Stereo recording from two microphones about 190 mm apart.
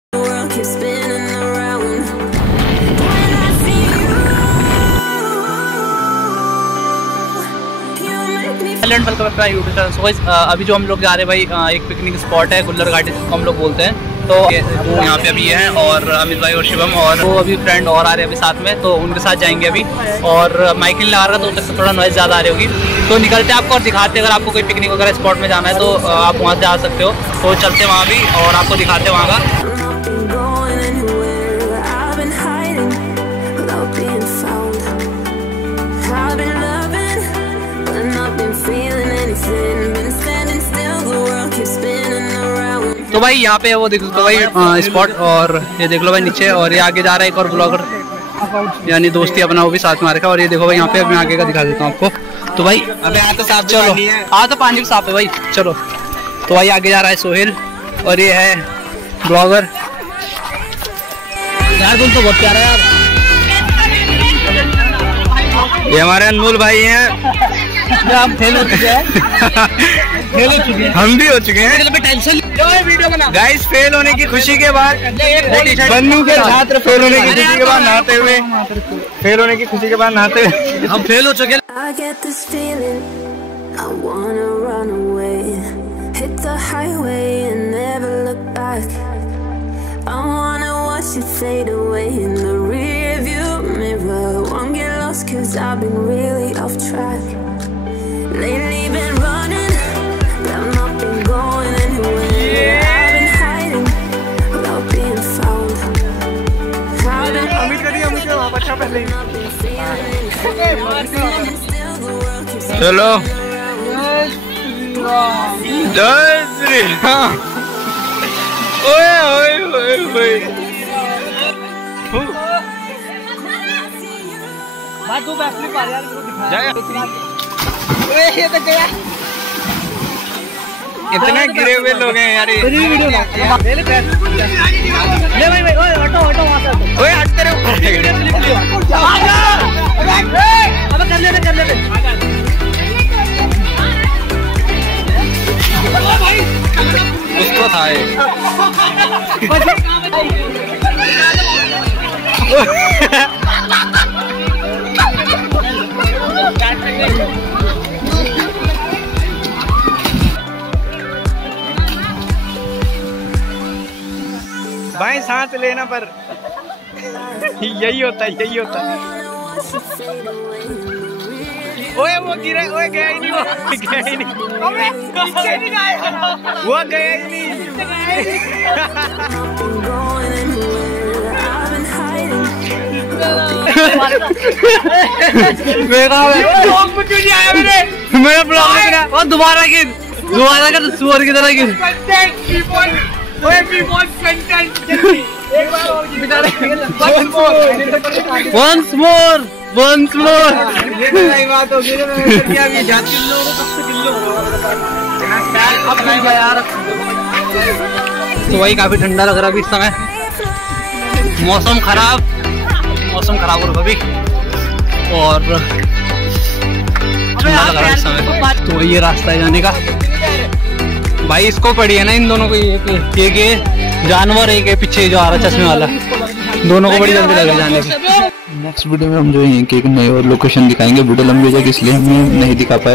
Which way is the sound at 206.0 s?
20° right (ahead or behind).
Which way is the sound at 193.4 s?
10° right (ahead or behind).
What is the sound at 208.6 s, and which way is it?
Speech, 5° left (ahead or behind).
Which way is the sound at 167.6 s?
Centre (ahead or behind).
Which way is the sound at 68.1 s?
10° left (ahead or behind).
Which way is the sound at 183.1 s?
15° left (ahead or behind).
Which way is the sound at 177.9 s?
40° left (ahead or behind).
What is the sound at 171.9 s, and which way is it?
Speech, centre (ahead or behind).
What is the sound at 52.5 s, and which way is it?
A man's voice, 25° left (ahead or behind).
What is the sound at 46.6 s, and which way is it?
Speech, centre (ahead or behind).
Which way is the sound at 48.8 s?
5° left (ahead or behind).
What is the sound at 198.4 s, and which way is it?
A man's voice, 5° left (ahead or behind).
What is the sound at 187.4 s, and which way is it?
A man's voice, centre (ahead or behind).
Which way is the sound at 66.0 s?
Centre (ahead or behind).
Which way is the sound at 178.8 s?
5° right (ahead or behind).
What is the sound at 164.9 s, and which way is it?
Speech, centre (ahead or behind).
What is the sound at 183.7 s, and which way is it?
Speech, centre (ahead or behind).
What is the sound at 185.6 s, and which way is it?
A man's voice, 10° left (ahead or behind).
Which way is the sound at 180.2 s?
Centre (ahead or behind).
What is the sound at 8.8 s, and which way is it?
Speech, 5° left (ahead or behind).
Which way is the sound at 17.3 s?
5° left (ahead or behind).